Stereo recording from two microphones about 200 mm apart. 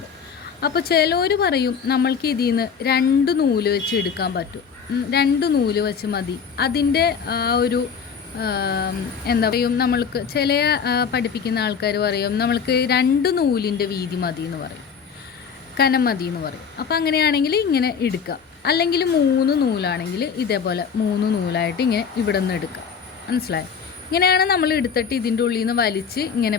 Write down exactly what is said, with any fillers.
അപ്പോൾ ചിലർ പറയും നമ്മൾക്ക് ഇതിൽ നിന്ന് രണ്ട് നൂല് വെച്ച് എടുക്കാൻ പറ്റും, രണ്ട് നൂല് വെച്ച് മതി. അതിൻ്റെ ഒരു എന്താ പറയും, നമ്മൾക്ക് ചില പഠിപ്പിക്കുന്ന ആൾക്കാർ പറയും നമ്മൾക്ക് രണ്ട് നൂലിൻ്റെ വീതി മതി എന്ന് പറയും, കനം മതി എന്ന് പറയും. അപ്പോൾ അങ്ങനെയാണെങ്കിൽ ഇങ്ങനെ എടുക്കാം. അല്ലെങ്കിൽ മൂന്ന് നൂലാണെങ്കിൽ ഇതേപോലെ മൂന്ന് നൂലായിട്ട് ഇങ്ങനെ ഇവിടെ നിന്ന് എടുക്കാം. മനസ്സിലായി? ഇങ്ങനെയാണ് നമ്മൾ എടുത്തിട്ട് ഇതിൻ്റെ ഉള്ളിൽ നിന്ന് വലിച്ച് ഇങ്ങനെ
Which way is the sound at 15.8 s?
50° left (ahead or behind).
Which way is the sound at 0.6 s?
50° left (ahead or behind).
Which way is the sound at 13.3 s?
50° left (ahead or behind).